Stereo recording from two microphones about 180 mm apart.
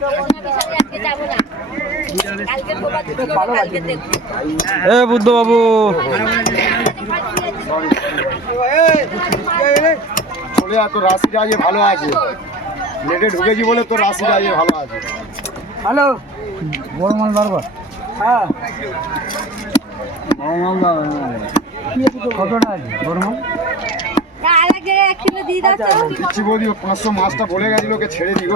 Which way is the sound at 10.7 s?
40° left (ahead or behind).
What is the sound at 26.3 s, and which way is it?
Speech, 45° left (ahead or behind).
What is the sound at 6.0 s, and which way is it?
Speech, 25° left (ahead or behind).